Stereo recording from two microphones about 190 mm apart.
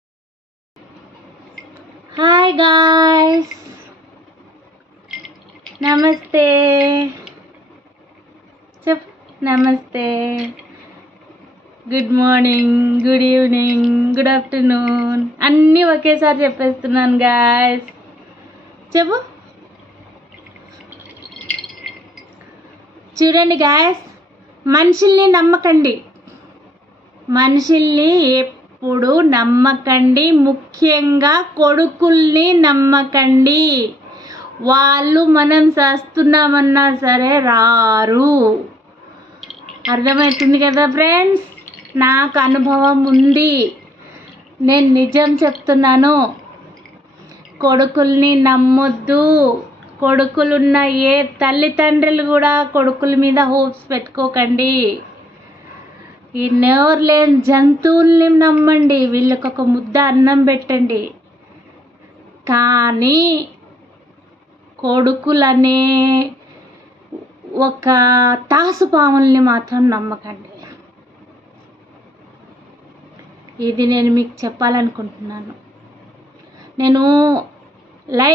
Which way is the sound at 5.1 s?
5° right (ahead or behind).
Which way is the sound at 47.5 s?
20° right (ahead or behind).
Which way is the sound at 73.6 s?
20° right (ahead or behind).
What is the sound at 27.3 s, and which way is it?
A woman's voice, 20° right (ahead or behind).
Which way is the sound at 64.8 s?
20° right (ahead or behind).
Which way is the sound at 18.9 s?
15° right (ahead or behind).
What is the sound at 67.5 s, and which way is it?
Speech, 15° right (ahead or behind).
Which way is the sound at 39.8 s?
20° right (ahead or behind).